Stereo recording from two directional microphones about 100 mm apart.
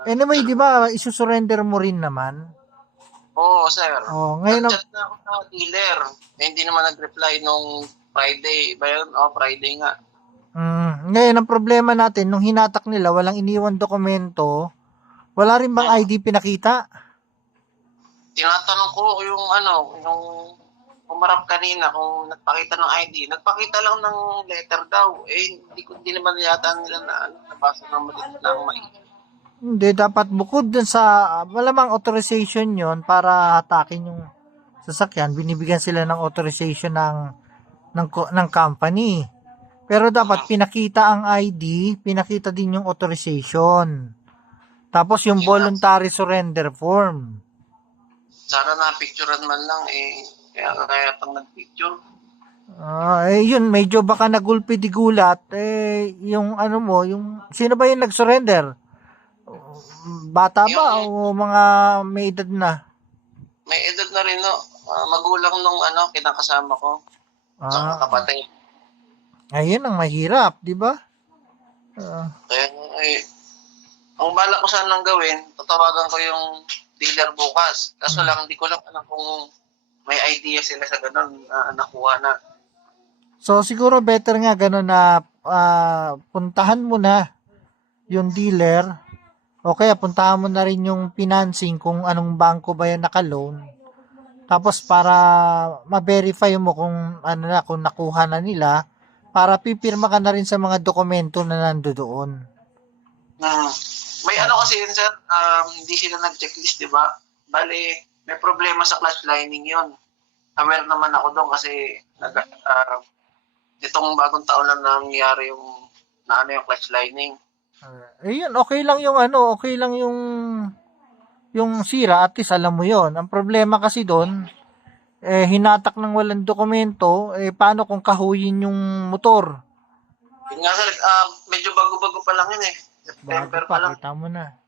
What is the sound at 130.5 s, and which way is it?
A man's voice, 35° right (ahead or behind).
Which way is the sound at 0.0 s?
40° right (ahead or behind).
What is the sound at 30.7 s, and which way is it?
Speech, 40° right (ahead or behind).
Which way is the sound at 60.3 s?
30° right (ahead or behind).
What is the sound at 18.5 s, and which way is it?
Speech, 40° right (ahead or behind).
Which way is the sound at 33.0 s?
30° right (ahead or behind).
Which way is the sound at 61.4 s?
20° right (ahead or behind).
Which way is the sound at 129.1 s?
20° right (ahead or behind).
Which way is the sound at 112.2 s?
35° right (ahead or behind).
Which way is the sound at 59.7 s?
40° right (ahead or behind).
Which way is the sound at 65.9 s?
40° right (ahead or behind).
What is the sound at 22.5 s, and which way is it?
Speech, 40° right (ahead or behind).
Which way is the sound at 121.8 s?
15° right (ahead or behind).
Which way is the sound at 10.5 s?
10° right (ahead or behind).